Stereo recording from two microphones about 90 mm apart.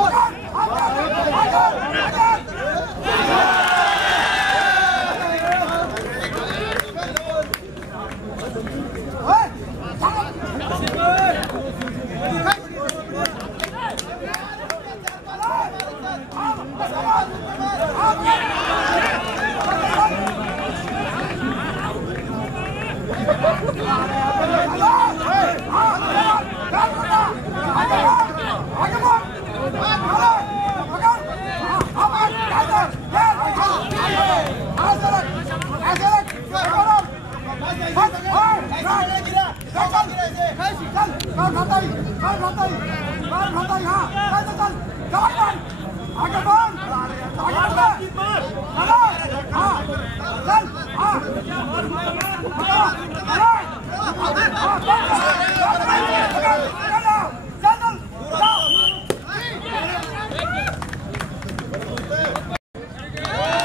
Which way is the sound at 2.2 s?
30° right (ahead or behind).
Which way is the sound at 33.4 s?
40° right (ahead or behind).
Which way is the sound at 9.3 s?
35° right (ahead or behind).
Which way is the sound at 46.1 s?
30° right (ahead or behind).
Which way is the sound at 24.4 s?
35° right (ahead or behind).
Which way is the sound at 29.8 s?
35° right (ahead or behind).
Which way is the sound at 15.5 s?
35° right (ahead or behind).